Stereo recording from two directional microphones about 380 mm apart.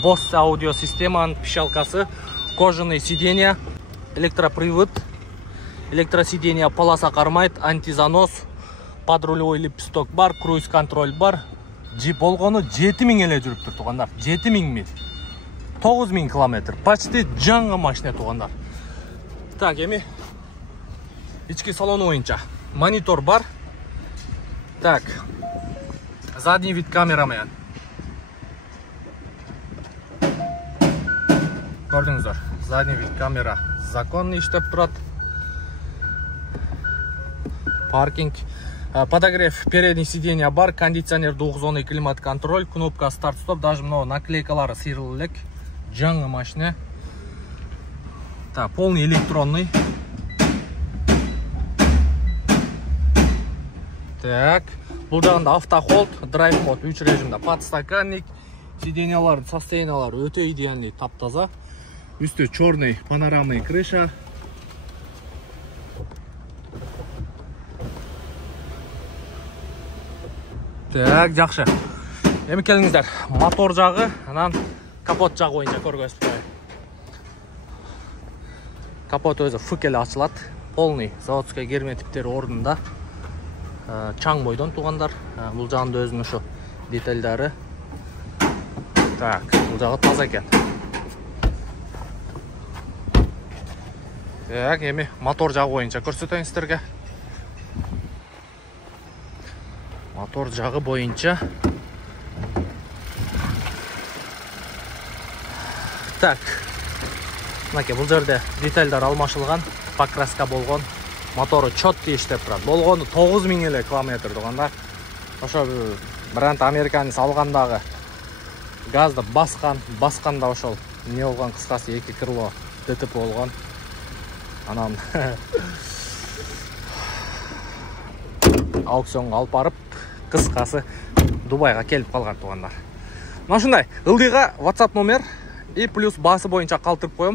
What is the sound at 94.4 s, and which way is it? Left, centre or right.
Speech, centre.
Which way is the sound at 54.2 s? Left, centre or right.
Centre.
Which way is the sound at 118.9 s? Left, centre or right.
Centre.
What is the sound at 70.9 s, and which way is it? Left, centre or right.
A man's voice, centre.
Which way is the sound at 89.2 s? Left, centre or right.
Centre.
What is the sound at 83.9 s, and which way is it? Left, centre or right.
Speech, centre.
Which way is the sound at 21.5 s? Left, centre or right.
Centre.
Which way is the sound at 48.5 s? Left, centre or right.
Centre.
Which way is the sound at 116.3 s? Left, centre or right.
Centre.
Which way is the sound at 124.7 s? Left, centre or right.
Centre.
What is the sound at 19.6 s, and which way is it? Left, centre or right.
Speech, centre.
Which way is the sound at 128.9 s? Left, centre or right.
Centre.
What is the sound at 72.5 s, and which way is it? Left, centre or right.
Speech, centre.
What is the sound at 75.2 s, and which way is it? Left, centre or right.
Speech, centre.